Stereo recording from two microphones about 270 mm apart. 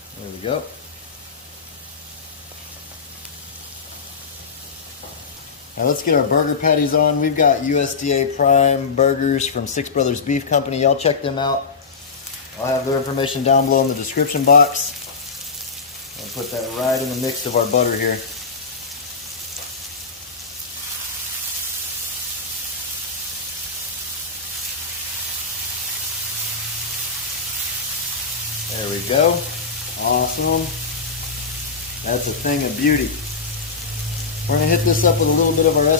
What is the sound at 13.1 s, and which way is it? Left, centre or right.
Speech, left.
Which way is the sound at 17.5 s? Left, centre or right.
Left.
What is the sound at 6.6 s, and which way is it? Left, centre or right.
Speech, left.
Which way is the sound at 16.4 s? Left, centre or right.
Centre.